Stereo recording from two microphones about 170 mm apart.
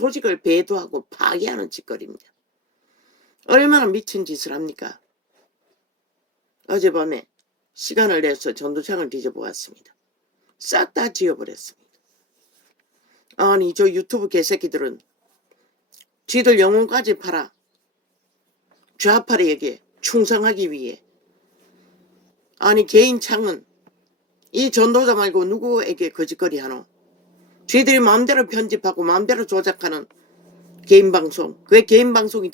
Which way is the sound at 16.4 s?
50° right (ahead or behind).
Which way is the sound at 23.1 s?
50° right (ahead or behind).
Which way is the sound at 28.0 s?
50° right (ahead or behind).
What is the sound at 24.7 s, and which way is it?
Speech, 50° right (ahead or behind).